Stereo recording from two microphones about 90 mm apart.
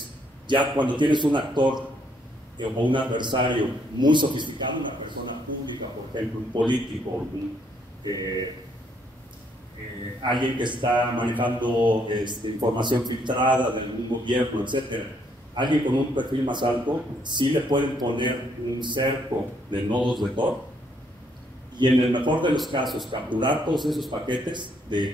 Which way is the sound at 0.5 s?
60° right (ahead or behind).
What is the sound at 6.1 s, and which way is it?
A man's voice, 55° right (ahead or behind).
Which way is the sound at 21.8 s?
60° right (ahead or behind).